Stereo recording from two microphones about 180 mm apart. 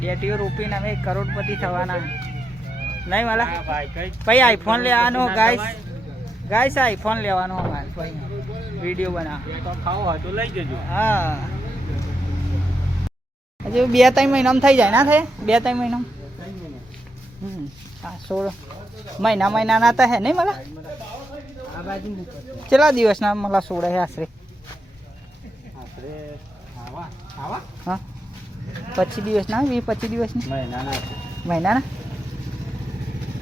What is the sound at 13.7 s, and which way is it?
A woman's voice, centre (ahead or behind).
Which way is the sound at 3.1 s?
10° left (ahead or behind).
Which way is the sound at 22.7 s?
Centre (ahead or behind).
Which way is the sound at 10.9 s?
10° left (ahead or behind).